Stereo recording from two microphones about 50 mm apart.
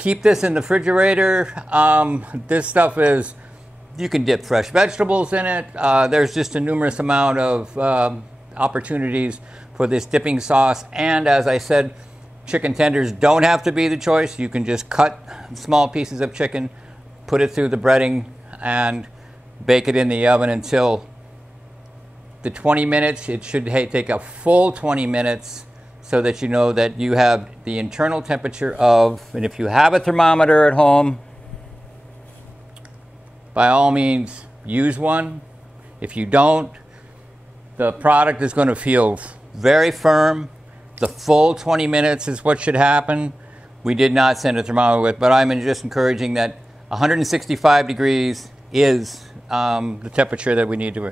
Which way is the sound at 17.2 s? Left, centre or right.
Centre.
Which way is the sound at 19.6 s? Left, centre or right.
Centre.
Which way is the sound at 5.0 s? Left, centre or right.
Right.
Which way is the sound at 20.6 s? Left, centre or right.
Centre.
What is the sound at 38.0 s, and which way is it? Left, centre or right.
A man's voice, right.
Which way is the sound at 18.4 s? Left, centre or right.
Right.